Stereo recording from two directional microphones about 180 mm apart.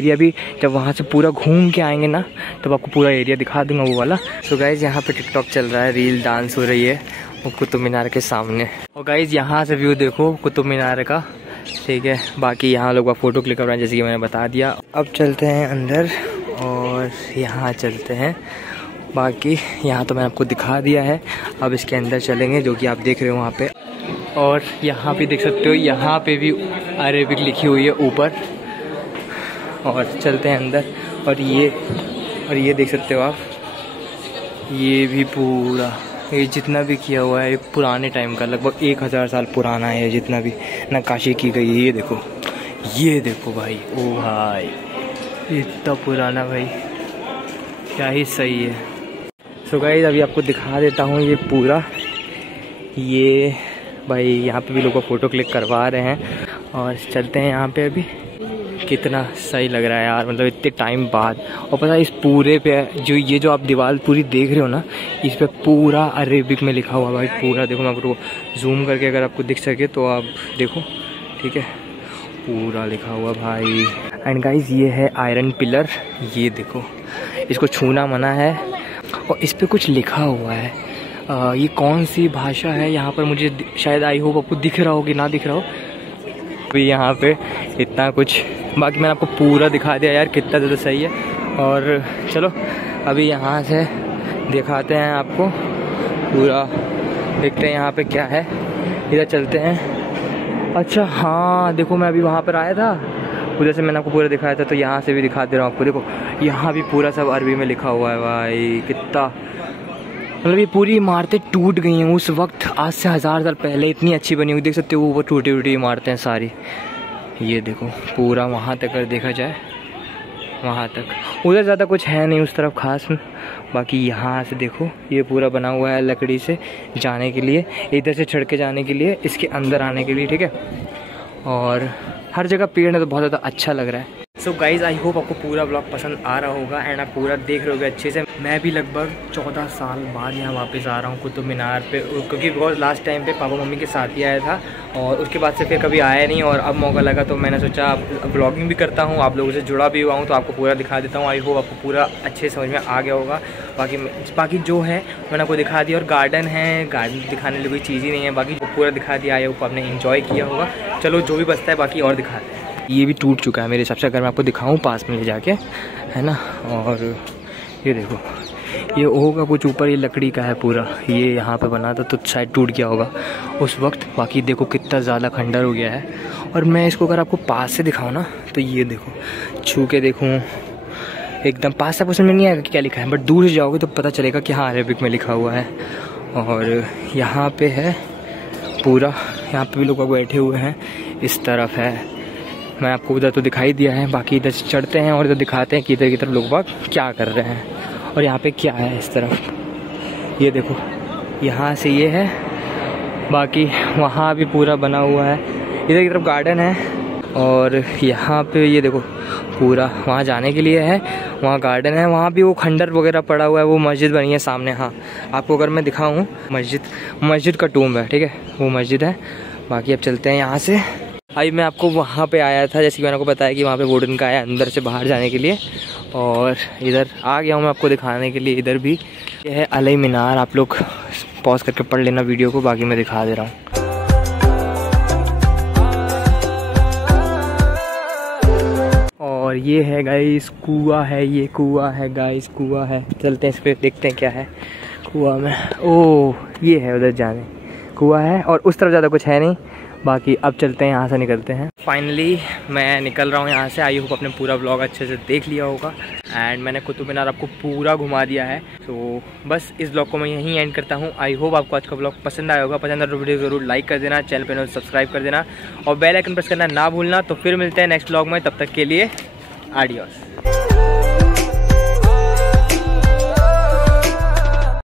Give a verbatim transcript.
ये अभी जब वहाँ से पूरा घूम के आएंगे ना तब आपको पूरा एरिया दिखा दूंगा वो वाला। तो गाइज़ यहाँ पे टिकटॉक चल रहा है, रील डांस हो रही है वो कुतुब मीनार के सामने। और गाइज़ यहाँ से व्यू देखो कुतुब मीनार का, ठीक है। बाकी यहाँ लोग फ़ोटो क्लिक कर रहे हैं जैसे कि मैंने बता दिया। अब चलते हैं अंदर और यहाँ चलते हैं। बाकी यहाँ तो मैंने आपको दिखा दिया है, अब इसके अंदर चलेंगे जो कि आप देख रहे हो वहाँ पे। और यहाँ पे देख सकते हो यहाँ पे भी अरेबिक लिखी हुई है ऊपर। और चलते हैं अंदर और ये और ये देख सकते हो आप, ये भी पूरा ये जितना भी किया हुआ है ये पुराने टाइम का, लगभग एक हज़ार साल पुराना है जितना भी नक्काशी की गई है। ये देखो ये देखो भाई, ओ भाई इतना पुराना भाई, क्या ही सही है। सो गाइस अभी आपको दिखा देता हूँ ये पूरा, ये भाई यहाँ पे भी लोग फ़ोटो क्लिक करवा रहे हैं। और चलते हैं यहाँ पे, अभी कितना सही लग रहा है यार, मतलब इतने टाइम बाद। और पता है इस पूरे पे जो ये जो आप दीवार पूरी देख रहे हो ना, इस पे पूरा अरेबिक में लिखा हुआ भाई पूरा। देखो मैं आपको जूम करके अगर आपको दिख सके तो आप देखो, ठीक है, पूरा लिखा हुआ भाई। एंड गाइज ये है आयरन पिलर, ये देखो इसको छूना मना है और इस पर कुछ लिखा हुआ है। आ, ये कौन सी भाषा है यहाँ पर मुझे शायद आई होप आपको दिख रहा हो कि ना दिख रहा हो भी यहाँ पे इतना कुछ। बाकी मैंने आपको पूरा दिखा दिया यार, कितना ज़्यादा सही है। और चलो अभी यहाँ से दिखाते हैं आपको पूरा, देखते हैं यहाँ पे क्या है। इधर चलते हैं। अच्छा हाँ देखो मैं अभी वहाँ पर आया था, उधर से मैंने आपको पूरा दिखाया था, तो यहाँ से भी दिखा दे रहा हूँ आपको। देखो यहाँ भी पूरा सब अरबी में लिखा हुआ है भाई, कितना मतलब ये पूरी इमारतें टूट गई हैं उस वक्त, आज से हज़ार साल पहले इतनी अच्छी बनी हुई, देख सकते हो वो टूटी टूटी इमारतें सारी। ये देखो पूरा वहाँ तक अगर देखा जाए वहाँ तक, उधर ज़्यादा कुछ है नहीं उस तरफ खास। बाकी यहाँ से देखो ये पूरा बना हुआ है लकड़ी से जाने के लिए, इधर से चढ़ के जाने के लिए, इसके अंदर आने के लिए, ठीक है। और हर जगह पेड़ है तो बहुत ज़्यादा अच्छा लग रहा है। सो गाइज़ आई होप आपको पूरा ब्लॉग पसंद आ रहा होगा एंड आप पूरा देख रहे होगे अच्छे से। मैं भी लगभग चौदह साल बाद यहाँ वापस आ रहा हूँ कुतुब मीनार पे, क्योंकि बिकॉज लास्ट टाइम पे पापा मम्मी के साथ ही आया था और उसके बाद से फिर कभी आया नहीं, और अब मौका लगा तो मैंने सोचा ब्लॉगिंग भी करता हूँ, आप लोगों से जुड़ा भी हुआ हूँ तो आपको पूरा दिखा देता हूँ। आई होप आपको पूरा अच्छे समझ में आ गया होगा। बाकी बाकी जो है मैंने आपको दिखा दिया, और गार्डन है, गार्डन दिखाने लिए कोई चीज़ ही नहीं है, बाकी पूरा दिखा दिया। आई होप आपने इन्जॉय किया होगा। चलो जो भी बचता है बाकी और दिखाते हैं। ये भी टूट चुका है मेरे हिसाब से, अगर मैं आपको दिखाऊं पास में ले जाके, है ना। और ये देखो ये होगा कुछ ऊपर, ये लकड़ी का है पूरा, ये यहाँ पे बना था तो शायद टूट गया होगा उस वक्त। बाकी देखो कितना ज़्यादा खंडर हो गया है। और मैं इसको अगर आपको पास से दिखाऊं ना तो ये देखो, छू के देखूँ एकदम पास से समझ में नहीं आएगा कि क्या लिखा है, बट दूर से जाओगे तो पता चलेगा कि हाँ अरेबिक में लिखा हुआ है। और यहाँ पे है पूरा, यहाँ पे भी लोग बैठे हुए हैं, इस तरफ है, मैं आपको उधर तो दिखाई दिया है। बाकी इधर चढ़ते हैं और इधर दिखाते हैं कि इधर की तरफ लोग बाग क्या कर रहे हैं और यहाँ पे क्या है इस तरफ। ये देखो यहाँ से ये है, बाकी वहाँ भी पूरा बना हुआ है, इधर की तरफ गार्डन है। और यहाँ पे ये देखो पूरा वहाँ जाने के लिए है, वहाँ गार्डन है, वहाँ भी वो खंडर वगैरह पड़ा हुआ है, वो मस्जिद बनी है सामने। हाँ आपको अगर मैं दिखाऊँ, मस्जिद मस्जिद का टूम्ब है, ठीक है, वो मस्जिद है। बाकी अब चलते हैं यहाँ से। अभी मैं आपको वहाँ पे आया था, जैसे कि मैंने आपको बताया कि वहाँ पे वुडन का है अंदर से बाहर जाने के लिए, और इधर आ गया हूँ मैं आपको दिखाने के लिए। इधर भी ये है अलई मीनार, आप लोग पॉज करके पढ़ लेना वीडियो को, बाकी मैं दिखा दे रहा हूँ। और ये है गाइस कुआं है, ये कुआं है गाइस, कुआं है। चलते हैं इस पर देखते हैं क्या है कुआं में। ओह ये है उधर जाने, कुआं है और उस तरफ ज़्यादा कुछ है नहीं। बाकी अब चलते हैं यहाँ से, निकलते हैं। फाइनली मैं निकल रहा हूँ यहाँ से। आई होप आपने पूरा ब्लॉग अच्छे से देख लिया होगा एंड मैंने कुतुब मीनार आपको पूरा घुमा दिया है। तो बस इस ब्लॉग को मैं यहीं एंड करता हूँ। आई होप आपको आज का ब्लॉग पसंद आया होगा। पसंद आया तो वीडियो ज़रूर लाइक कर देना, चैनल पर सब्सक्राइब कर देना और बेल आइकन प्रेस करना ना भूलना। तो फिर मिलते हैं नेक्स्ट ब्लॉग में, तब तक के लिए आडियोस।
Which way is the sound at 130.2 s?
10° right (ahead or behind).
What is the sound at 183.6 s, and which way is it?
Speech, 15° left (ahead or behind).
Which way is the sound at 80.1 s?
5° right (ahead or behind).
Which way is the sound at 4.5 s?
15° left (ahead or behind).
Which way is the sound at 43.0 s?
5° left (ahead or behind).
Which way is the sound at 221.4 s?
Centre (ahead or behind).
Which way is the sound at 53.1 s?
35° right (ahead or behind).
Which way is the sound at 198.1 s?
25° right (ahead or behind).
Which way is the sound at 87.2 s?
10° right (ahead or behind).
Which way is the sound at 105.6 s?
15° right (ahead or behind).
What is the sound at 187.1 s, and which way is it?
Speech, centre (ahead or behind).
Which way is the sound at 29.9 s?
15° right (ahead or behind).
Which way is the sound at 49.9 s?
20° right (ahead or behind).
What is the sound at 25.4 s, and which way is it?
Speech, 10° left (ahead or behind).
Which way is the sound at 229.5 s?
10° left (ahead or behind).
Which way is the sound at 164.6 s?
Centre (ahead or behind).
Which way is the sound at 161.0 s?
5° right (ahead or behind).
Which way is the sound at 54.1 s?
15° right (ahead or behind).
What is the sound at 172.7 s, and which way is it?
Speech, centre (ahead or behind).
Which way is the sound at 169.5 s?
15° left (ahead or behind).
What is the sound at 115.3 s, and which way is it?
Speech, 10° left (ahead or behind).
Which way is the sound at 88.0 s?
15° left (ahead or behind).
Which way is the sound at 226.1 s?
15° left (ahead or behind).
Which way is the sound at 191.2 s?
5° right (ahead or behind).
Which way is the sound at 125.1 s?
Centre (ahead or behind).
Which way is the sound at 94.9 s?
15° right (ahead or behind).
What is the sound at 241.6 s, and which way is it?
Speech, 15° right (ahead or behind).